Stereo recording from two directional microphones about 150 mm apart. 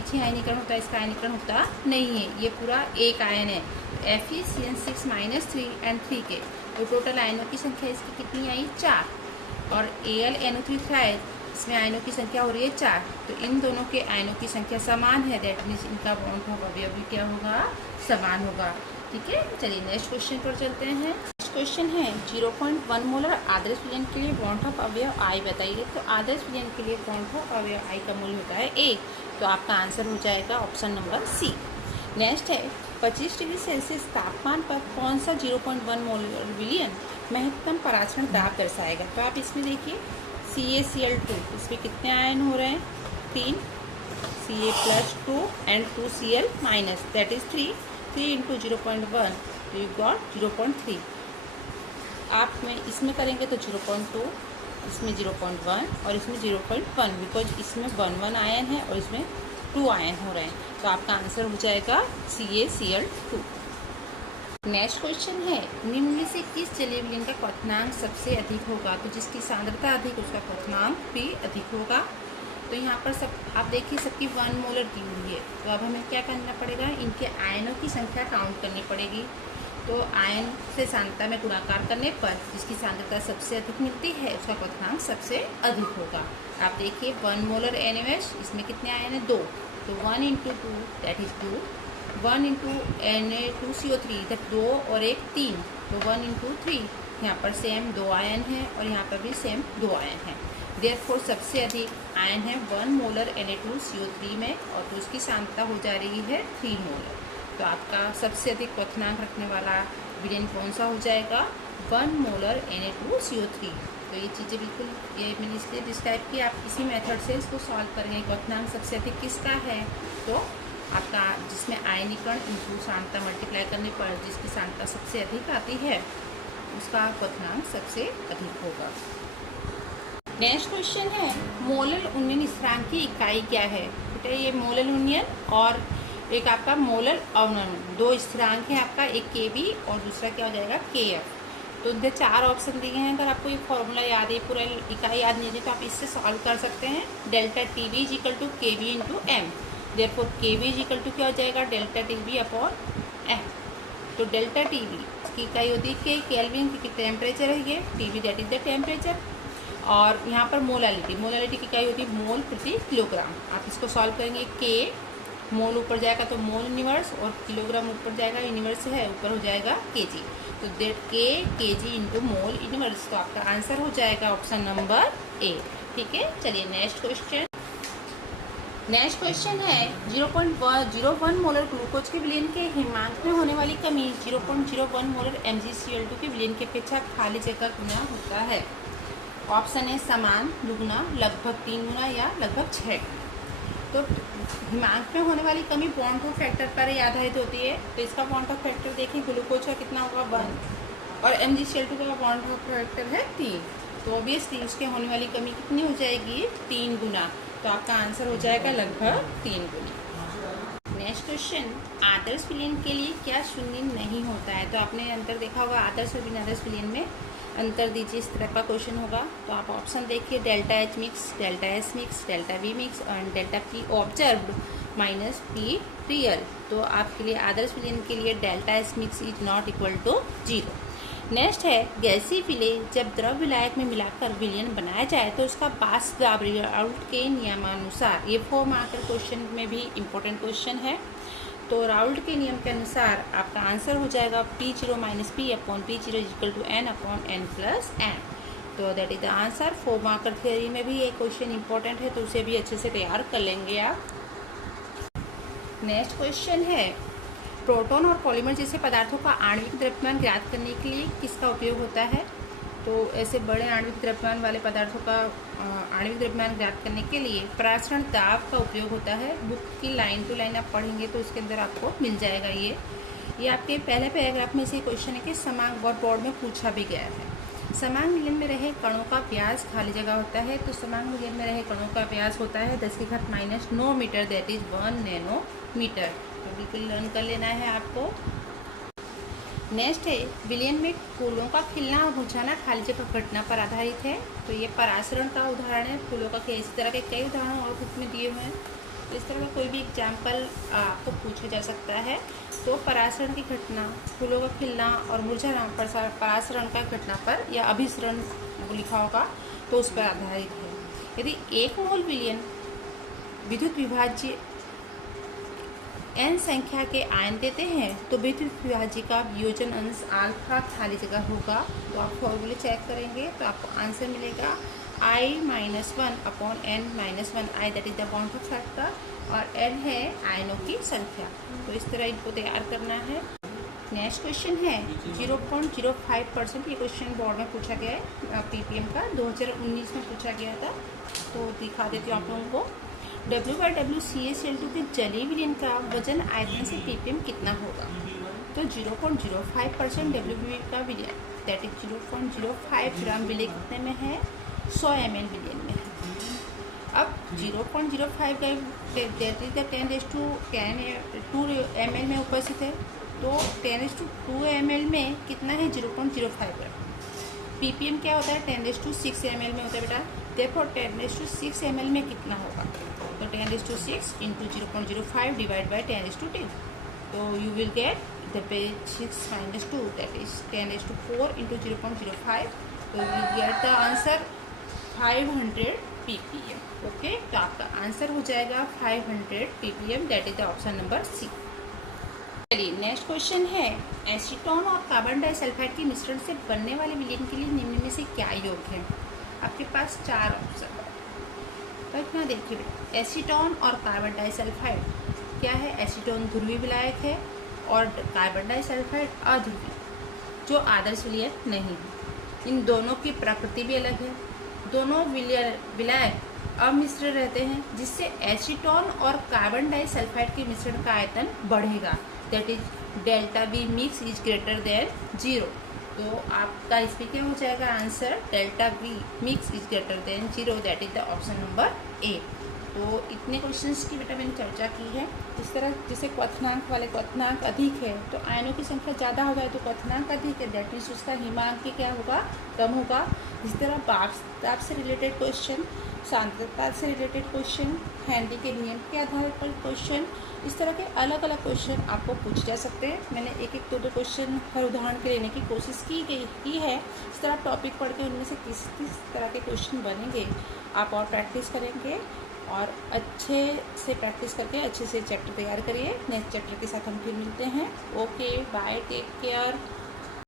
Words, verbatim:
आयनीकरण होता है, इसका आयनीकरण होता नहीं है। ये पूरा एक आयन है F E C N six minus three and three के, तो टोटल आयनों की संख्या इसकी कितनी आई, चार। और A L N O three थ्राइड, इसमें आयनों की संख्या हो रही है चार, तो इन दोनों के आयनों की संख्या समान है, दैट मीन्स इनका बॉन्ड का अवयव भी क्या होगा, समान होगा। ठीक है, चलिए नेक्स्ट क्वेश्चन पर चलते हैं। नेक्स्ट क्वेश्चन है जीरो पॉइंट वन मोलर आदर्श विलयन के लिए बॉन्ड ऑफ अवयव आई बताइए। तो आदर्श विलयन के लिए बॉन्ड ऑफ अवयव आई का मूल्य होता है एक, तो आपका आंसर हो जाएगा ऑप्शन नंबर सी। नेक्स्ट है पच्चीस डिग्री सेल्सियस तापमान पर कौन सा जीरो पॉइंट वन मोलर विलयन महत्तम परासरण दाब दर्शाएगा। तो आप इसमें देखिए सी ए सी एल टू, इसमें कितने आयन हो रहे हैं, तीन, सी ए plus two and to C L minus, that is three, three into zero point one, तो you got zero point three. आप में इसमें करेंगे तो जीरो पॉइंट टू, इसमें जीरो पॉइंट वन और इसमें जीरो पॉइंट वन, बिकॉज इसमें वन वन आयन है और इसमें टू आयन हो रहे हैं, तो आपका आंसर हो जाएगा सी ए C L two. Next question है निम्न में से किस जलीय विलयन का क्वथनांक सबसे अधिक होगा। तो जिसकी सांद्रता अधिक उसका क्वथनांक भी अधिक होगा। तो यहाँ पर सब आप देखिए सबकी वन मोलर दी हुई है, तो अब हमें क्या करना पड़ेगा, इनके आयनों की संख्या काउंट करनी पड़ेगी। तो आयन से सांद्रता में गुणाकार करने पर जिसकी सांद्रता सबसे अधिक मिलती है उसका क्वथनांक सबसे अधिक होगा। आप देखिए one molar N A H, इसमें कितने आयन है, दो, तो one into two that is to, one into N A to C O three, इधर दो और एक तीन, तो वन इंटू थ्री, यहाँ पर सेम दो आयन है और यहाँ पर भी सेम दो आयन है। देयरफॉर सबसे अधिक आयन है one molar N A to C O three में, और तो उसकी सांद्रता हो जा रही है थ्री मोलर। तो आपका सबसे अधिक क्वथनांक रखने वाला विलयन कौन सा हो जाएगा, one molar N A to C O three. तो ये चीज़ें बिल्कुल ये मैंने इसलिए डिस्क्राइब की, आप इसी मेथड से इसको सॉल्व करेंगे। क्वथनांक सबसे अधिक किसका है, तो आपका जिसमें आयनीकरण इंटू सांद्रता मल्टीप्लाई करने पर जिसकी सांद्रता सबसे अधिक आती है उसका क्वथनांक सबसे अधिक होगा। नेक्स्ट क्वेश्चन है मोलल उन्नयन स्थिरांक की इकाई क्या है। बेटा ये मोलल उन्नयन और एक आपका मोलल अवनयन, दो स्थिरांक है आपका, एक के बी और दूसरा क्या हो जाएगा के एफ। तो इधर चार ऑप्शन दिए हैं, अगर आपको ये फॉर्मूला याद है, पूरा इकाई याद नहीं है तो आप इससे सॉल्व कर सकते हैं। Delta T B is equal to के बी इंटू एम, देयरफॉर के बी इज इक्वल टू क्या हो जाएगा, delta T B upon M. तो डेल्टा टी बी की इकाई होती है के केल्विन, क्योंकि टेम्परेचर है ये, T B that is the temperature. और यहाँ पर मोलालिटी, मोलालिटी की इकाई होती है मोल प्रति किलोग्राम। आप इसको सॉल्व करेंगे, के मोल ऊपर जाएगा तो मोल यूनिवर्स और किलोग्राम ऊपर जाएगा, यूनिवर्स है ऊपर हो जाएगा केजी, तो देट के केजी इंटू मोल यूनिवर्स। तो आपका आंसर हो जाएगा ऑप्शन नंबर ए। ठीक है, चलिए नेक्स्ट क्वेश्चन। नेक्स्ट क्वेश्चन है zero point zero one molar glucose के विलयन के हिमांक में होने वाली कमी zero point zero one molar M G C L two के विलयन की अपेक्षा खाली जगह गुना होता है। ऑप्शन है समान, दुगुना, लगभग तीन गुना या लगभग छः। तो हिमांक में होने वाली कमी बॉन्ड ऑफ फैक्टर पर ही आधारित होती है। तो इसका बॉन्ड ऑफ फैक्टर देखिए, ग्लूकोज का कितना होगा वन और M G C L two का बॉन्ड ऑफ फैक्टर है तीन, तो ऑब्वियसली उसके होने वाली कमी कितनी हो जाएगी, तीन गुना। तो आपका आंसर हो जाएगा लगभग तीन गुना। नेक्स्ट क्वेश्चन, आदर्श विलयन के लिए क्या शून्य नहीं होता है। तो आपने अंतर देखा होगा आदर्श और बिना आदर्श विलयन में, अंतर दीजिए, इस तरह का क्वेश्चन होगा। तो आप ऑप्शन देखिए, delta H mix, delta S mix, delta we mix और delta P observed minus P real. तो आपके लिए आदर्श विलयन के लिए delta S mix is not equal to zero. Next है गैसीय विलय जब द्रव विलायक में मिलाकर विलयन बनाया जाए तो उसका वाष्प दाब राउल्ट के नियमानुसार, ये फोर मार्कर क्वेश्चन में भी इम्पोर्टेंट क्वेश्चन है। तो राउल्ट के नियम के अनुसार आपका आंसर हो जाएगा P zero minus P upon P zero equal to N upon N plus N. तो that is the answer. Four marker theory में भी ये क्वेश्चन इंपॉर्टेंट है, तो उसे भी अच्छे से तैयार कर लेंगे आप। नेक्स्ट क्वेश्चन है, प्रोटॉन और पॉलीमर जैसे पदार्थों का आणविक द्रव्यमान ज्ञात करने के लिए किसका उपयोग होता है? तो ऐसे बड़े आणविक द्रव्यमान वाले पदार्थों का आणविक द्रव्यमान ज्ञात करने के लिए परासरण दाब का उपयोग होता है। बुक की लाइन टू लाइन आप पढ़ेंगे तो इसके अंदर आपको मिल जाएगा। ये ये आपके पहले पैराग्राफ में से क्वेश्चन है कि समांग, और बोर्ड में पूछा भी गया है। समांग विलयन में रहे कणों का व्यास खाली जगह होता है। तो समांग विलयन में रहे कणों का व्यास होता है दस की घात minus now metre, that is one nano metre. तो बिल्कुल लर्न कर लेना है आपको। नेक्स्ट है, विलयन में फूलों का खिलना और मुरझाना खाली जगह घटना पर आधारित है। तो ये परासरण का उदाहरण है। फूलों का खिलना, इस तरह के कई उदाहरण और बुक में दिए हुए हैं। तो इस तरह का कोई भी एग्जाम्पल आपको पूछा जा सकता है। तो परासरण की घटना, फूलों का खिलना और मुरझाना परासरण का घटना पर या अभिसरण लिखा होगा तो उस पर आधारित है। यदि एक मोल विलयन विद्युत विभाज्य n संख्या के आयन देते हैं तो विद्युत विभाज्य का वियोजन अंश अल्फा खाली जगह होगा। तो आप फॉर्मूले चेक करेंगे तो आपको आंसर मिलेगा आई minus one upon N minus one. I that is the bond of factor और एन है आयनों की संख्या। तो इस तरह इनको तैयार करना है। नेक्स्ट क्वेश्चन है zero point zero five percent. ये क्वेश्चन बोर्ड में पूछा गया है, पीपीएम का दो हज़ार उन्नीस में पूछा गया था। तो दिखा देती हूँ आप लोगों को। W by W C S L two के जलीय विलयन का वजन आयतन से पीपीएम कितना होगा? तो zero point zero five percent W B का विलयन that is zero point zero five gram विलयन कितने में है? सौ एम एल विलयन में है। अब ज़ीरो पॉइंट ज़ीरो फाइव का that is the ten raise to ten to M L में उपस्थित है। तो ten raise to to M L में कितना है? Zero point zero five gram. Ppm क्या होता है? Ten raise to six M L में होता है बेटा। देखो ten raise to six M L में कितना होगा? तो ten raise to six into zero point zero five divide by ten raise to ten. तो you will get the page six minus two that is ten raise to four into zero point zero five. तो you will get the answer five hundred ppm. Okay, तो आपका answer हो जाएगा five hundred ppm, that is the option number C. चलिए next question है, acetone और carbon disulphide के मिश्रण से बनने वाले विलयन के लिए निम्न में से क्या योग है? आपके पास चार ऑप्शन है। तो इतना देखिए बेटा, एसीटोन और कार्बन डाइसल्फाइड क्या है? एसीटोन ध्रुवीय विलायक है और कार्बन डाइसल्फाइड अध्रुवीय, जो आदर्श विलयन नहीं है। इन दोनों की प्रकृति भी अलग है। दोनों विलायक अमिश्र रहते हैं, जिससे एसीटोन और कार्बन डाइसल्फाइड के मिश्रण का आयतन बढ़ेगा। That is delta we mix is greater than zero. तो आपका इसमें क्या हो जाएगा answer? Delta we mix is greater than zero, that is the option number A. तो इतने क्वेश्चंस की बेटा मैंने चर्चा की है। इस तरह जैसे क्वथनांक वाले क्वथनांक अधिक है तो आयनों की संख्या ज़्यादा हो जाए तो क्वथनांक अधिक है, दैट मीन्स उसका हिमांक क्या होगा? कम होगा। इस तरह ताप से रिलेटेड क्वेश्चन, सांद्रता से रिलेटेड क्वेश्चन, हेनरी के नियम के आधार पर क्वेश्चन, इस तरह के अलग अलग क्वेश्चन आपको पूछे जा सकते हैं। मैंने एक एक दो दो क्वेश्चन हर उदाहरण के लेने की कोशिश की गई की है। इस तरह टॉपिक पढ़ के उनमें से किस किस तरह के क्वेश्चन बनेंगे आप और प्रैक्टिस करेंगे और अच्छे से प्रैक्टिस करके अच्छे से चैप्टर तैयार करिए। नेक्स्ट चैप्टर के साथ हम फिर मिलते हैं। Okay, bye, take care.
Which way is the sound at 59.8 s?
40° left (ahead or behind).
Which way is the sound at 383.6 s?
60° left (ahead or behind).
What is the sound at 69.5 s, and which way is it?
A woman's voice, 60° left (ahead or behind).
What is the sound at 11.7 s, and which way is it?
A woman's voice, 65° left (ahead or behind).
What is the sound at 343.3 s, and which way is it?
Speech, 55° left (ahead or behind).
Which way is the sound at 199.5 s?
50° left (ahead or behind).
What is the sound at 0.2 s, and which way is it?
A woman's voice, 65° left (ahead or behind).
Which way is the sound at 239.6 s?
40° left (ahead or behind).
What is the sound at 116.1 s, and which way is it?
Speech, 70° left (ahead or behind).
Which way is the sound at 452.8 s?
50° left (ahead or behind).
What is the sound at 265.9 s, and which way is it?
A woman's voice, 65° left (ahead or behind).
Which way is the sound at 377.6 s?
55° left (ahead or behind).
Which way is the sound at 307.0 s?
65° left (ahead or behind).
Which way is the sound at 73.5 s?
60° left (ahead or behind).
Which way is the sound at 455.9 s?
40° left (ahead or behind).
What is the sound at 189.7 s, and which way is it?
A woman's voice, 45° left (ahead or behind).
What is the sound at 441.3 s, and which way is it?
A woman's voice, 45° left (ahead or behind).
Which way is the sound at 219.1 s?
50° left (ahead or behind).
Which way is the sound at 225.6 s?
75° left (ahead or behind).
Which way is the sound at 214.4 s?
55° left (ahead or behind).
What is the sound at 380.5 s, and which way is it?
A woman's voice, 60° left (ahead or behind).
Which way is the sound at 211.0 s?
50° left (ahead or behind).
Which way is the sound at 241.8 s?
55° left (ahead or behind).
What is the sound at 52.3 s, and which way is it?
A woman's voice, 45° left (ahead or behind).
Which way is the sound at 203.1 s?
55° left (ahead or behind).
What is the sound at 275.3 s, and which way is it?
A woman's voice, 65° left (ahead or behind).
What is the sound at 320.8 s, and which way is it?
Speech, 70° left (ahead or behind).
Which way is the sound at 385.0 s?
40° left (ahead or behind).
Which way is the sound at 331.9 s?
55° left (ahead or behind).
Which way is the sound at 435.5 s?
45° left (ahead or behind).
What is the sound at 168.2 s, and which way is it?
A woman's voice, 50° left (ahead or behind).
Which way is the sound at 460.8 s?
35° left (ahead or behind).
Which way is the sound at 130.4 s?
35° left (ahead or behind).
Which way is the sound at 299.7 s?
50° left (ahead or behind).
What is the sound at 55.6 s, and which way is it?
A woman's voice, 45° left (ahead or behind).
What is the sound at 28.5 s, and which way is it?
Speech, 40° left (ahead or behind).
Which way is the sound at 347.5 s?
60° left (ahead or behind).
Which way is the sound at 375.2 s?
50° left (ahead or behind).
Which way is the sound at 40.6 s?
40° left (ahead or behind).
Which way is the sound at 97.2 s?
60° left (ahead or behind).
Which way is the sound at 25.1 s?
35° left (ahead or behind).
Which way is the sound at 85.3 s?
65° left (ahead or behind).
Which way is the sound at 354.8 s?
50° left (ahead or behind).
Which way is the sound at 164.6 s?
50° left (ahead or behind).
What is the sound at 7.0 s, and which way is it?
A woman's voice, 65° left (ahead or behind).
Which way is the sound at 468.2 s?
35° left (ahead or behind).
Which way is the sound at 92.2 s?
65° left (ahead or behind).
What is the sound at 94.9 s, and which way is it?
Speech, 60° left (ahead or behind).